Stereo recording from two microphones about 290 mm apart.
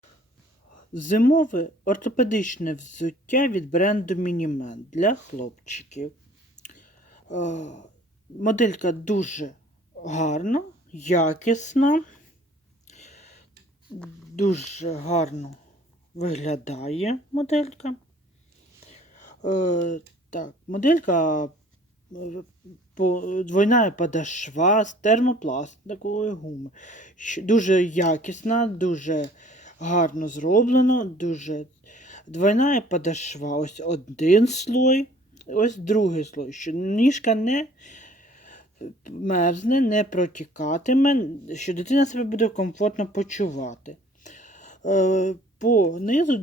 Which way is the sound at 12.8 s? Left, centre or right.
Left.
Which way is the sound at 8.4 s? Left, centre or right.
Left.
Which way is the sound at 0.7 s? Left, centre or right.
Left.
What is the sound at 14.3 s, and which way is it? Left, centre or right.
Speech, left.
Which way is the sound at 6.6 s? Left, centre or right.
Left.